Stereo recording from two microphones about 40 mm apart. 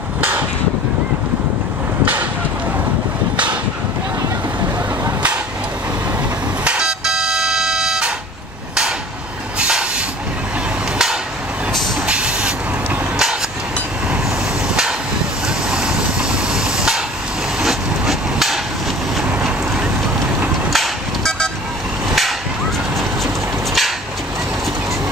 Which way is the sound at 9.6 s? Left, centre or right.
Right.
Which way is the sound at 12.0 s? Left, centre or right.
Right.